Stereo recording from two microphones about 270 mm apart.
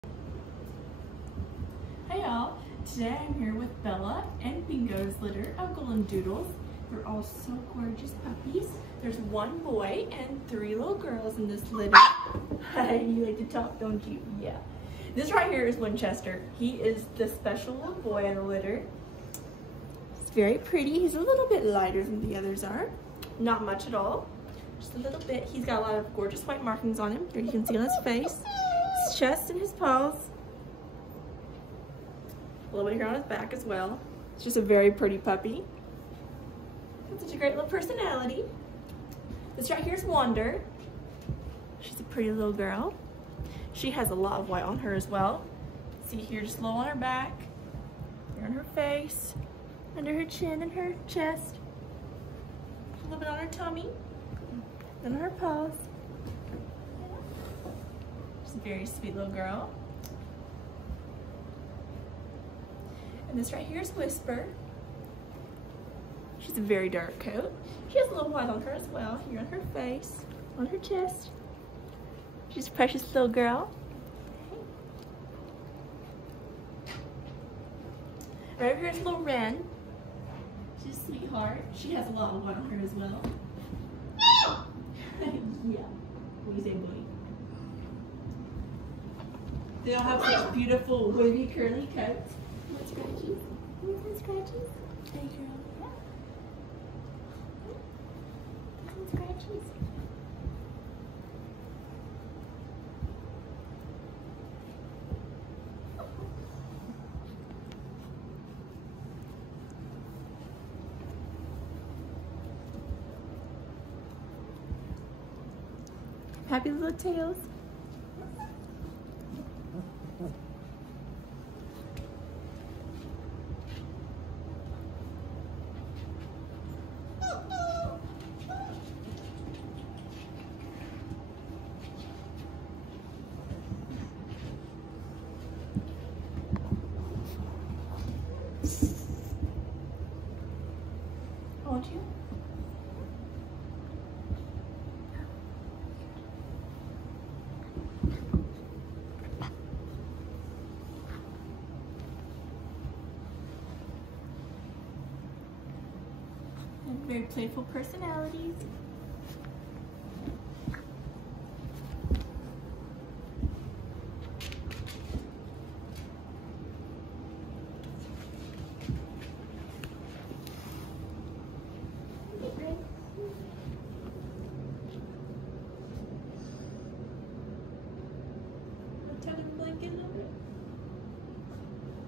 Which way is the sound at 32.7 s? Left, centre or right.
Centre.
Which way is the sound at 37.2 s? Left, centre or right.
Centre.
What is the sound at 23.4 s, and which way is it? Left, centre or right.
A woman's voice, centre.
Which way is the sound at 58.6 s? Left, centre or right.
Centre.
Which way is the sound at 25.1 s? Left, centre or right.
Centre.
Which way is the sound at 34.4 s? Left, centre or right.
Centre.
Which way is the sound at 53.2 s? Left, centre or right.
Centre.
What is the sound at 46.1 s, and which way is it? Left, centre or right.
A woman's voice, centre.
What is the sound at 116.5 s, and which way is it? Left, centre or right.
A woman's voice, centre.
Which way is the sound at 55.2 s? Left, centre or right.
Centre.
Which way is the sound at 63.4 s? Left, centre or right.
Centre.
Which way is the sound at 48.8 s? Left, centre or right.
Centre.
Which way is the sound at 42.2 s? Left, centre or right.
Centre.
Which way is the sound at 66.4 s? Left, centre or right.
Centre.